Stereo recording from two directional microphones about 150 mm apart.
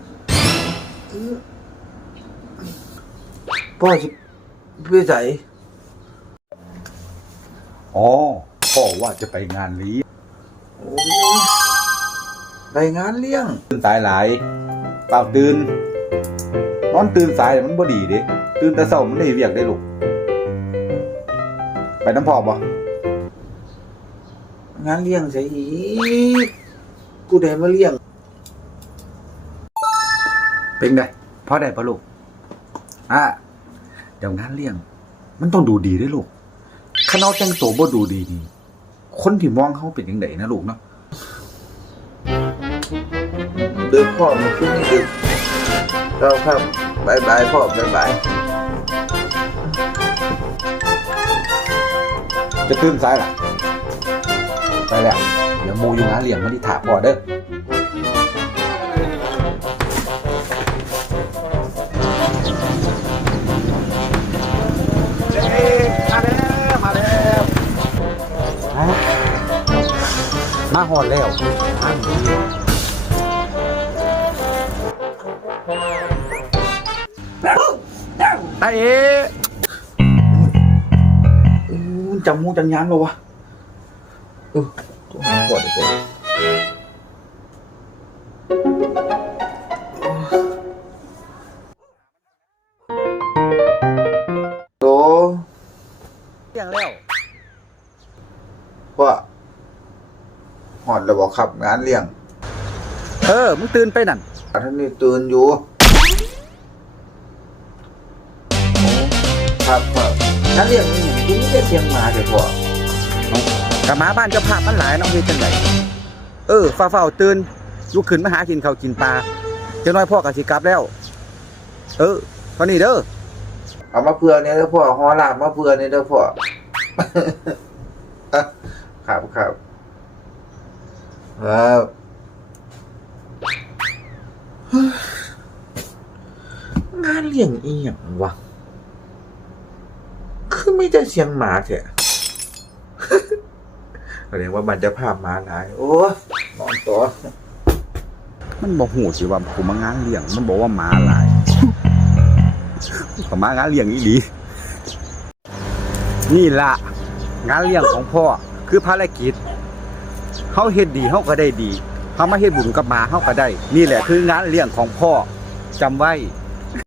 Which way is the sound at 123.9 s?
5° right (ahead or behind).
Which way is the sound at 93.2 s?
Centre (ahead or behind).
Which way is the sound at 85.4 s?
25° left (ahead or behind).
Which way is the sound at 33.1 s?
15° right (ahead or behind).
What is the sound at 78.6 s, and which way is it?
Speech, 10° right (ahead or behind).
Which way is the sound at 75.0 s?
40° left (ahead or behind).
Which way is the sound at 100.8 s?
Centre (ahead or behind).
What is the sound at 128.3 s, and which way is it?
A man's voice, centre (ahead or behind).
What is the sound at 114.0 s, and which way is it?
Speech, 15° right (ahead or behind).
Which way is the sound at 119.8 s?
15° right (ahead or behind).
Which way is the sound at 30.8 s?
20° right (ahead or behind).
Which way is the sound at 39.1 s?
10° right (ahead or behind).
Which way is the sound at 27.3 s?
5° right (ahead or behind).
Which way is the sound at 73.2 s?
40° left (ahead or behind).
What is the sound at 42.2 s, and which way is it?
Music, centre (ahead or behind).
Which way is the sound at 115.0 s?
Centre (ahead or behind).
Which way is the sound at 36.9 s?
Centre (ahead or behind).